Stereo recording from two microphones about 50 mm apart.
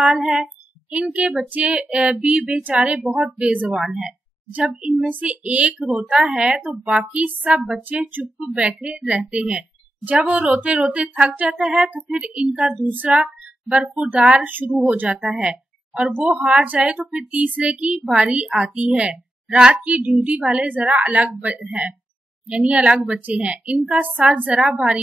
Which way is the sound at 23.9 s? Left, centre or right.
Right.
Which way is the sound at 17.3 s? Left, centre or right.
Right.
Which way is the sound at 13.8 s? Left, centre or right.
Right.